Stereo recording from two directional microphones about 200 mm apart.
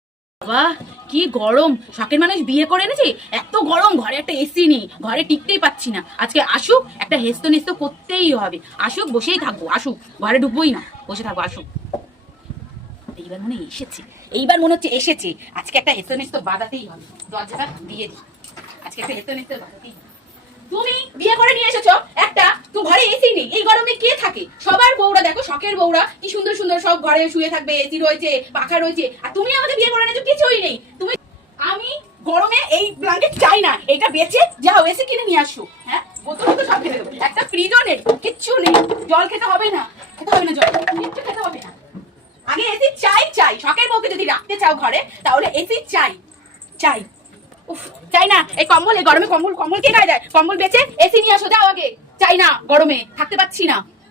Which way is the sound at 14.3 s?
25° right (ahead or behind).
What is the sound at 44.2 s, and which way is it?
A woman's voice, 10° right (ahead or behind).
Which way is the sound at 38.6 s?
30° left (ahead or behind).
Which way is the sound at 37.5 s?
5° right (ahead or behind).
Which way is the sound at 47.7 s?
5° right (ahead or behind).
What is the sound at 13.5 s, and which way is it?
Speech, centre (ahead or behind).